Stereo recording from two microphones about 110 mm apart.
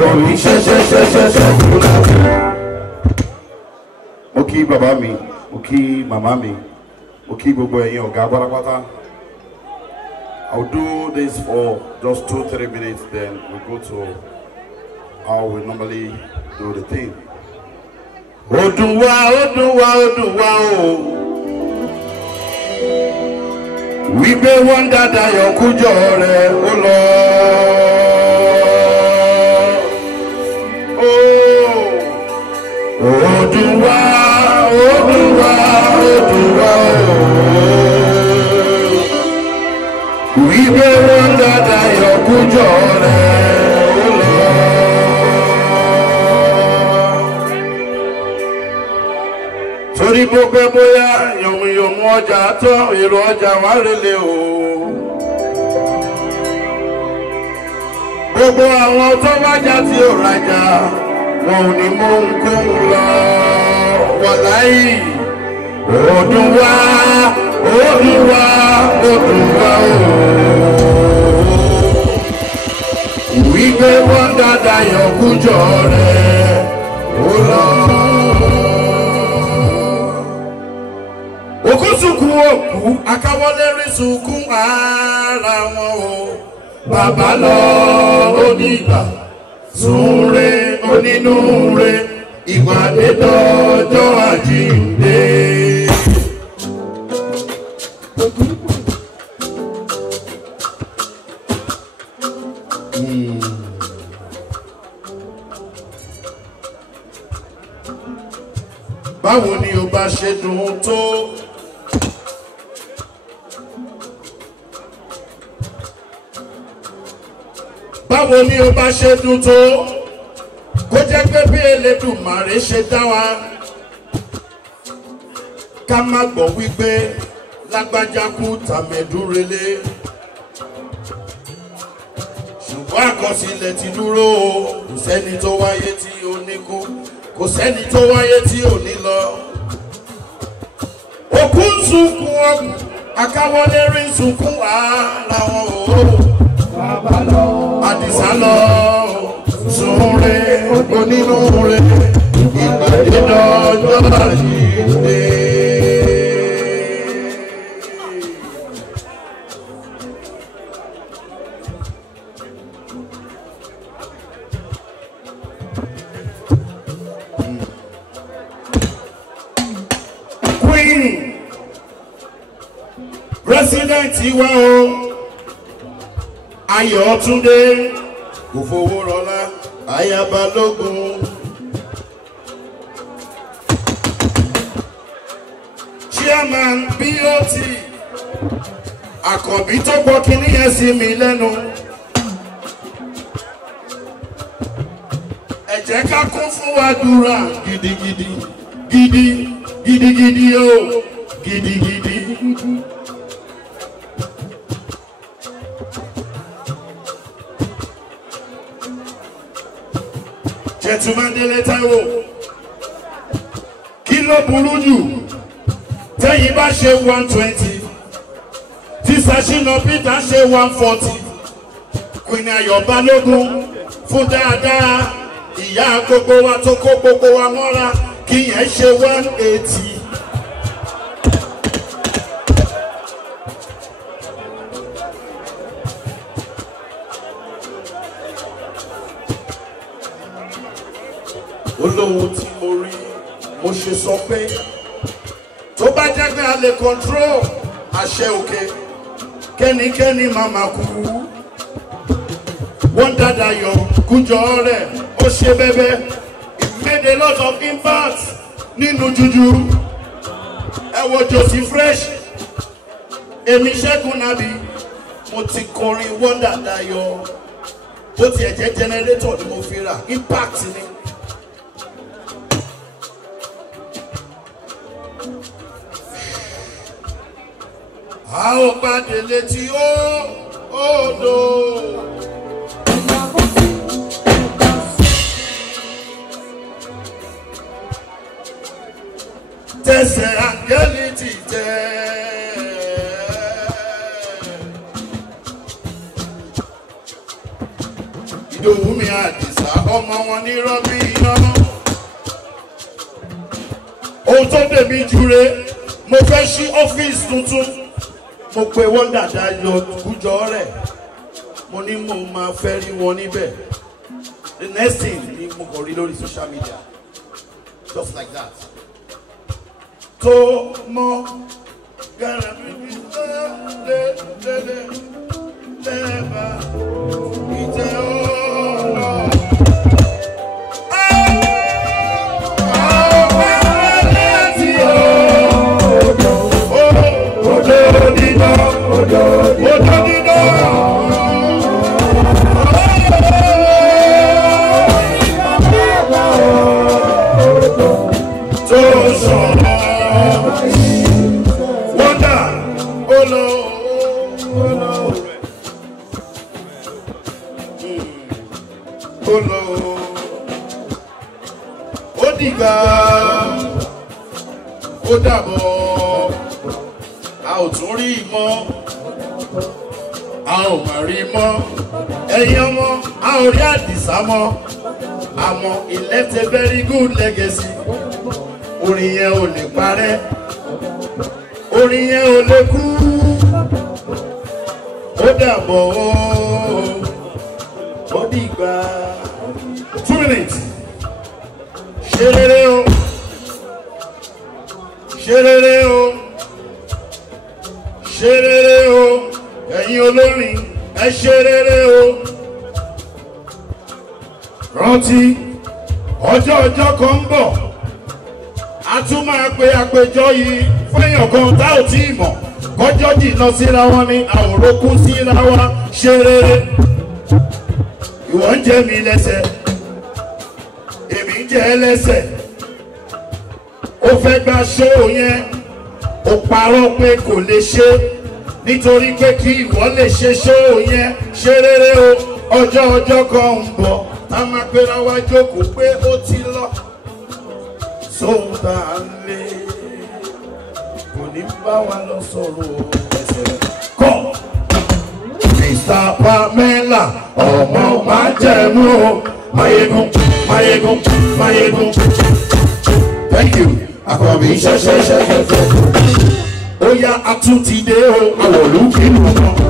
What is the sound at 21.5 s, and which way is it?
Music, 15° right (ahead or behind).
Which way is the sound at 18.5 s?
35° right (ahead or behind).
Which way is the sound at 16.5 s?
45° right (ahead or behind).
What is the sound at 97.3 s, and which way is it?
Music, 15° right (ahead or behind).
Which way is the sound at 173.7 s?
40° right (ahead or behind).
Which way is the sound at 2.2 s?
30° right (ahead or behind).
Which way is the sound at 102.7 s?
15° right (ahead or behind).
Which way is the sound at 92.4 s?
35° right (ahead or behind).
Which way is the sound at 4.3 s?
30° right (ahead or behind).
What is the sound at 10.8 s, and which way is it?
A man's voice, 40° right (ahead or behind).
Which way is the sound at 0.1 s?
35° right (ahead or behind).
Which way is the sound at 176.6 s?
35° right (ahead or behind).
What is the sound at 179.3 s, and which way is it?
Music, 40° right (ahead or behind).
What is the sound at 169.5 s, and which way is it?
Music, 35° right (ahead or behind).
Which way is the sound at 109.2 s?
40° right (ahead or behind).